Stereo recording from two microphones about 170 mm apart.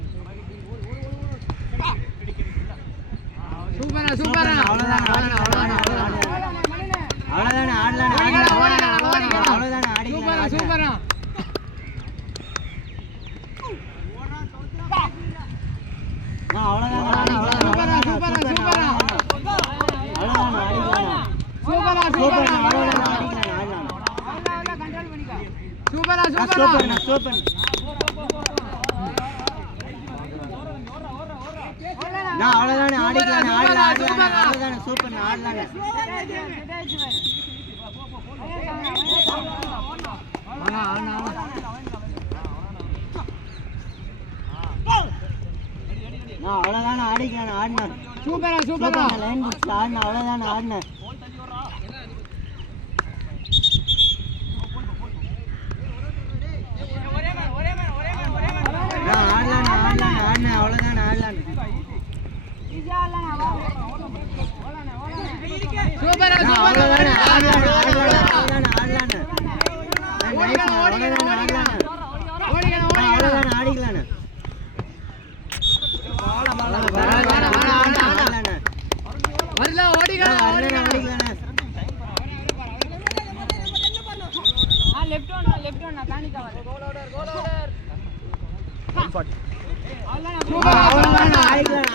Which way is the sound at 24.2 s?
Centre (ahead or behind).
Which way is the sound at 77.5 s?
40° left (ahead or behind).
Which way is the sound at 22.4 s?
45° left (ahead or behind).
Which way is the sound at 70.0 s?
65° left (ahead or behind).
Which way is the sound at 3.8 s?
60° left (ahead or behind).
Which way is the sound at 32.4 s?
70° left (ahead or behind).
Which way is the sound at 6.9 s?
65° left (ahead or behind).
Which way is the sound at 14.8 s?
40° left (ahead or behind).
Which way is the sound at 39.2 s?
10° left (ahead or behind).